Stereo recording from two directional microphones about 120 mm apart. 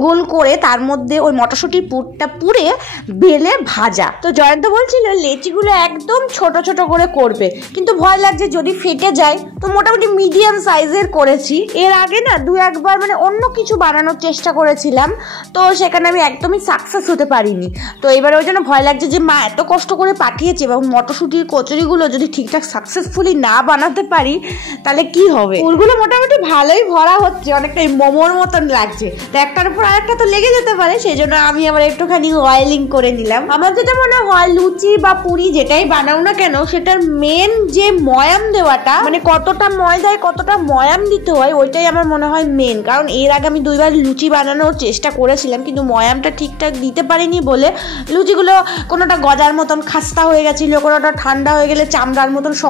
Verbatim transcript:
গোল করে তার মধ্যে ওই মটরশুঁটির পুরটা পুরে বেলে ভাজা। তো জয়ন্ত বলছিল লেচিগুলো একদম ছোট ছোট করে করবে, কিন্তু ভয় লাগছে যদি ফেটে যায়, তো মোটামুটি মিডিয়াম সাইজের করেছি। এর আগে না দু একবার মানে অন্য কিছু বানানোর চেষ্টা করেছিলাম, তো সেখানে আমি একদমই সাকসেস হতে পারিনি। তো এবার ওই জন্য ভয় লাগছে যে মা এত কষ্ট করে পাঠিয়েছে এবং মটরশুঁটির কচুরিগুলো যদি ঠিকঠাক সাকসেসফুলি না বানাতে পারি তাহলে কি হবে। ফুলগুলো মোটামুটি ভালোই ভরা হচ্ছে, অনেকটা মোমোর মতন লাগছে, তো একটার উপর আরেকটা তো লেগে যেতে পারে, সেই জন্য আমি আবার একটুখানি অয়েলিং করে নিলাম। আমার যেটা মনে হয় লুচি বা পুরি যেটাই বানাও না কেন সেটার মেন যে ময়াম দেওয়াটা, মানে কতটা ময়দায় কতটা ময়াম দিতে হয়, ওইটাই আমার মনে হয় মেন। কারণ এর আগে আমি দুইবার লুচি বানানোর চেষ্টা করেছিলাম, কিন্তু ময়ামটা ঠিকঠাক দিতে পারিনি বলে লুচিগুলো কোনোটা গজার মতন খাস্তা হয়ে গেছিলো, কোনোটা ঠান্ডা হয়ে গেলে চামড়ার মতন শক্ত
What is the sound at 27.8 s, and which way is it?
A woman's voice, 60° left (ahead or behind).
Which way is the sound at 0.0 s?
20° left (ahead or behind).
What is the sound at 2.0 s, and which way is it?
A woman's voice, 25° left (ahead or behind).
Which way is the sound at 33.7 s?
35° left (ahead or behind).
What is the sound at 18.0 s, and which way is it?
A woman's voice, 30° left (ahead or behind).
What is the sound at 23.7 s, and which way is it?
A woman's voice, 15° left (ahead or behind).